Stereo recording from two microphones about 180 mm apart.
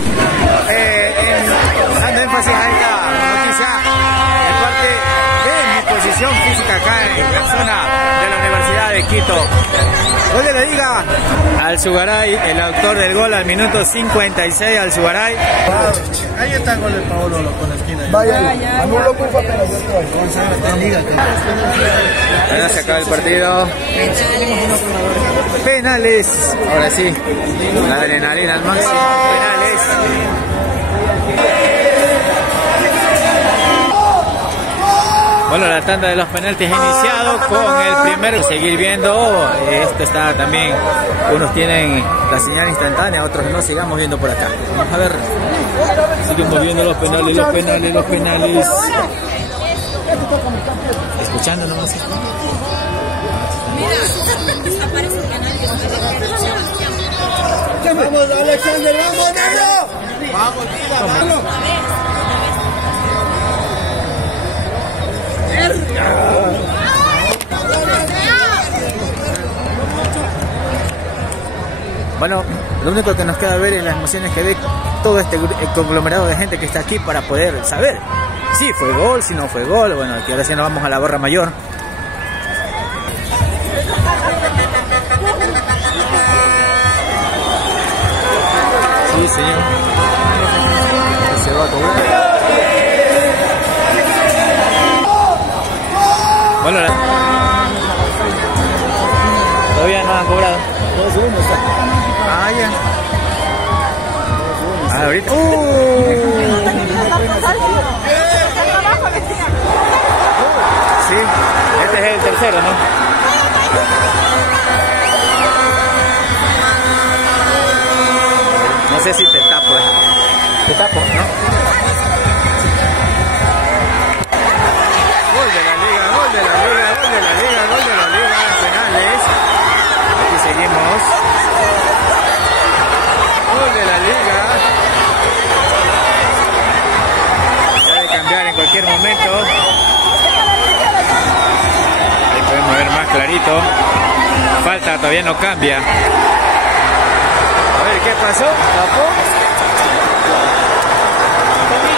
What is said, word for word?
eh, en, dando énfasis a esta noticia, de parte de mi posición física acá en la zona de la Universidad de Quito. Oye, le diga al Zugaray, el autor del gol al minuto cincuenta y seis al Zugaray. Ahí está el gol de Paolo con la esquina. Vaya, a no lo culpa, pero yo estoy. Ahora se acaba el partido. Penales. Ahora sí, la adrenalina al máximo. Penales. Bueno, la tanda de los penaltis ha iniciado con el primero. Seguir viendo, esto está también, unos tienen la señal instantánea, otros no. Sigamos viendo por acá. Vamos a ver. Seguimos viendo los penales, los penales, los penales. Escuchando nomás. Mira, aparece el canal que se ve. Vamos, Alexander, vamos, negro. Vamos, tira, vamos. Bueno, lo único que nos queda ver es las emociones que ve todo este conglomerado de gente que está aquí para poder saber si fue gol, si no fue gol. Bueno, aquí ahora sí nos vamos a la gorra mayor. Sí, señor. Se va a cobrar. Bueno, la... todavía no han cobrado. Dos segundos. Ah, ya. Ah, ahorita. Uh. Sí, este es el tercero, ¿no? No sé si te tapo, ¿eh? Te tapo, ¿no? Gol de la liga, gol de la liga, gol de la liga, gol de la liga, penales. Aquí seguimos. Gol de la liga. Puede cambiar en cualquier momento. Ahí podemos ver más clarito. Falta, todavía no cambia. A ver qué pasó. ¿Tapó?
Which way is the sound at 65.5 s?
75° left (ahead or behind).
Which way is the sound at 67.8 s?
90° left.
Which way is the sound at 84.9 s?
80° left.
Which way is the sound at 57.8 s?
55° left (ahead or behind).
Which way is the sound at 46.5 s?
40° left (ahead or behind).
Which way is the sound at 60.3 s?
40° left (ahead or behind).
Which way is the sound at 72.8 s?
20° left (ahead or behind).